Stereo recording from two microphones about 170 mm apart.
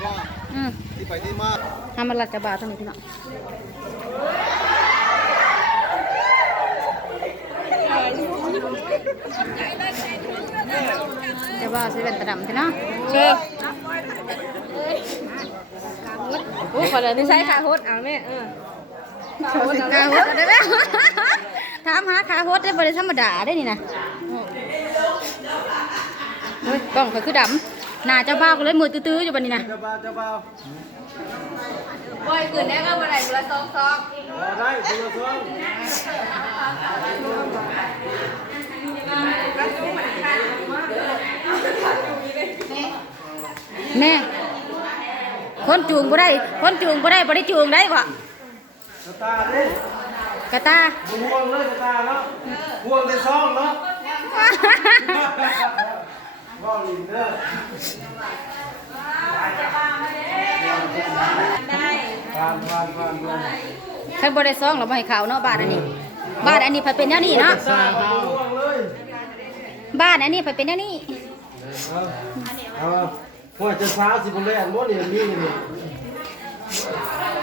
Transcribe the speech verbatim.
ที่ไปที่มาทำอะไรจะบาทางนี้พี่น้องจะบาใช้เป็นตะดำพี่น้องเชื่อโอ้ขอเลยที่ใช้ขาโฮดเอาแม่เออขาโฮดขาโฮดได้ไหมถามหาขาโฮดได้บริษัทธรรมดาได้นี่นะเฮ้ยกล้องเขาคือดำหน้าเจ้าบ่าวก็เลยมือตื้อๆอยู่บันนี้นะเจ้าบ่าวเจ้าบ่าวปล่อยเกินแล้วก็มาไหนบุระซองซองได้บุระซองแม่คนจูงบ่ได้คนจูงบ่ได้บ่ได้จูงได้บ่กระตาเด้กระตาห่วงเลยกระตาเนาะห่วงแต่ซองเนาะบ่ลินเด้อได้ผ่านผ่านผ่านผ่านใครบ่ได้ซองเราบ่ให้ข่าวเนาะบ้านอันนี้บ้านอันนี้เพิ่นเป็นแนวนี้เนาะบ้านอันนี้เพิ่นเป็นแนวนี้เอาเอาพวกจะฟ้าสิบ่ได้อันบ่นี่นี่นี่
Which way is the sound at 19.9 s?
20° left (ahead or behind).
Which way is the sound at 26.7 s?
5° left (ahead or behind).